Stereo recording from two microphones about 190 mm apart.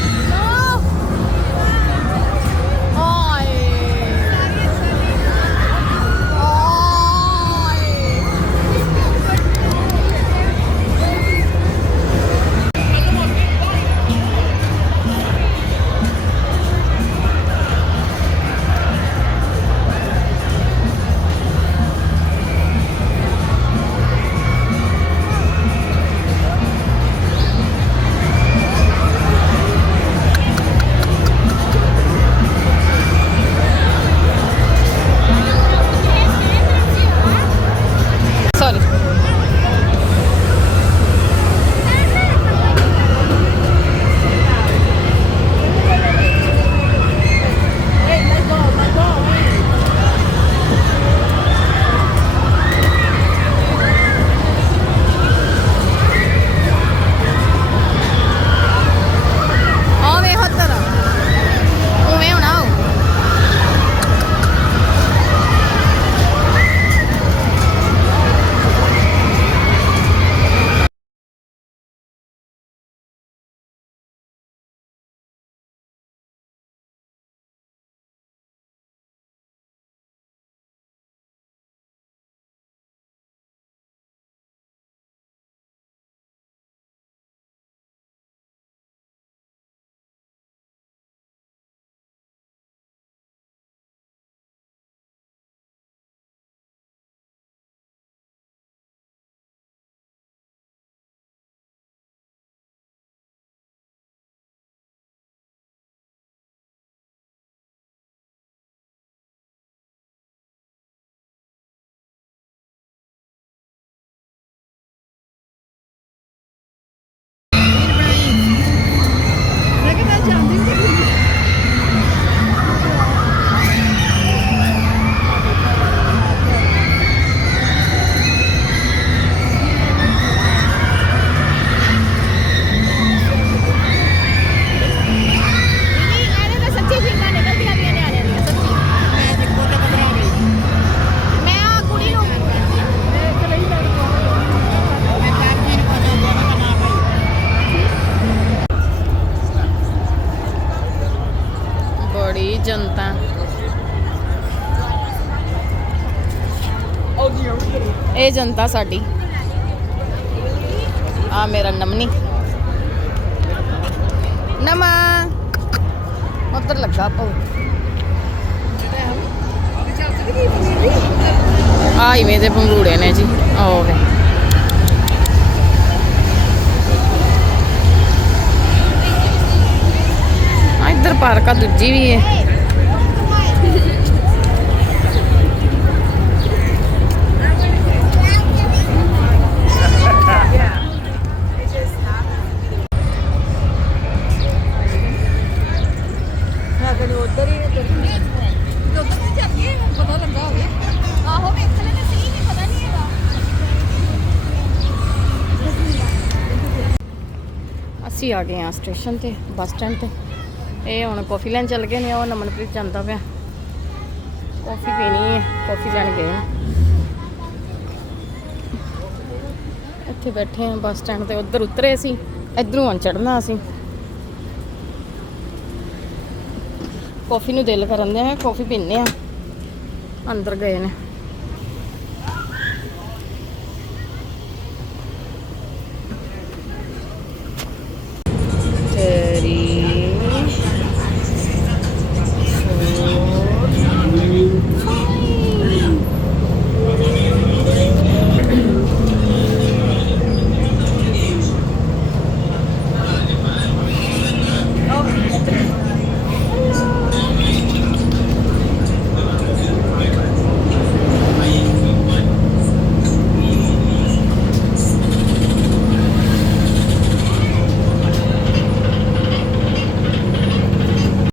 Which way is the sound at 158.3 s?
10° right (ahead or behind).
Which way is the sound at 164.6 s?
20° left (ahead or behind).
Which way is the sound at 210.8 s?
5° left (ahead or behind).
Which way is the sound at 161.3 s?
Centre (ahead or behind).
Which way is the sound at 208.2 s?
10° left (ahead or behind).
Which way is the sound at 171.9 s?
Centre (ahead or behind).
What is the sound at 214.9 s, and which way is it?
Speech, 10° left (ahead or behind).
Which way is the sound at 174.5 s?
Centre (ahead or behind).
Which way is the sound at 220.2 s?
25° left (ahead or behind).